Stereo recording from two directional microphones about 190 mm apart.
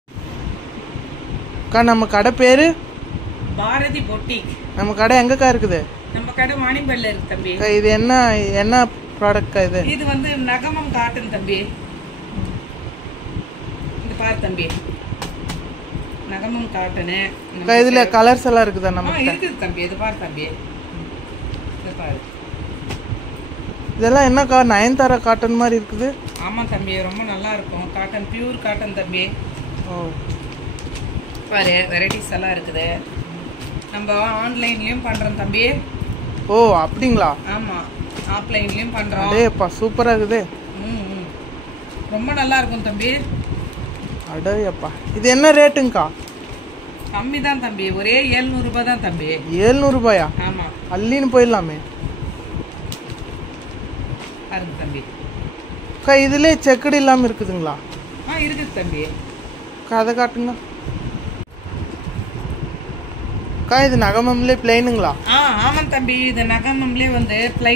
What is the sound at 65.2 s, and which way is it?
Speech, 75° left (ahead or behind).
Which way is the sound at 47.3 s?
60° left (ahead or behind).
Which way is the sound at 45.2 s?
5° left (ahead or behind).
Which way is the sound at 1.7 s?
Centre (ahead or behind).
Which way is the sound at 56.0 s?
5° left (ahead or behind).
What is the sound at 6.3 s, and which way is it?
Speech, 65° left (ahead or behind).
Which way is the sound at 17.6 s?
Centre (ahead or behind).